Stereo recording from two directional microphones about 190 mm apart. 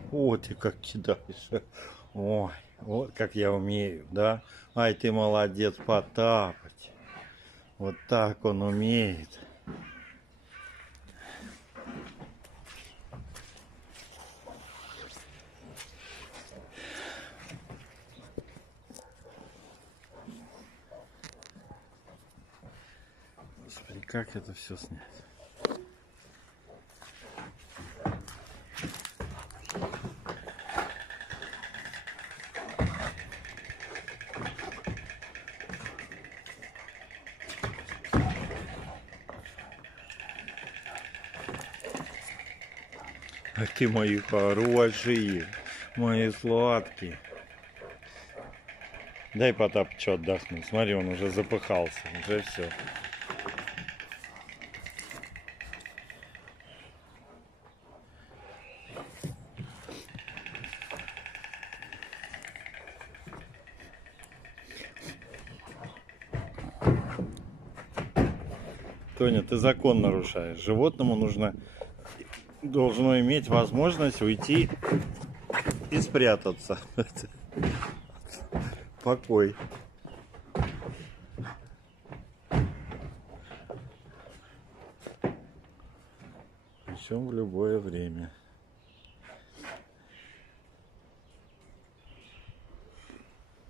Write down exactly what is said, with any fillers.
Вот ты как кидаешь. Ой, вот как я умею, да? Ай, ты молодец, потапать. Вот так он умеет. Господи, как это все снять? А ты мои хорошие, мои сладкие. Дай Потапычу отдохнуть. Смотри, он уже запыхался, уже все. Тоня, ты закон нарушаешь. Животному нужно... должно иметь возможность уйти и спрятаться. Покой. Причем в любое время.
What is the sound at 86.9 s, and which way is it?
Speech, 25° right (ahead or behind).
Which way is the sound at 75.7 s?
10° right (ahead or behind).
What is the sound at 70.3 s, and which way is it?
Speech, 10° right (ahead or behind).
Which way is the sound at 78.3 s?
15° right (ahead or behind).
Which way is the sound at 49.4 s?
Centre (ahead or behind).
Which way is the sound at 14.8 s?
35° left (ahead or behind).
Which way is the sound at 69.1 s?
10° right (ahead or behind).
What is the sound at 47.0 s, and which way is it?
Speech, 10° left (ahead or behind).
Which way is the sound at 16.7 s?
Centre (ahead or behind).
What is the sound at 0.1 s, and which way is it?
Speech, 15° right (ahead or behind).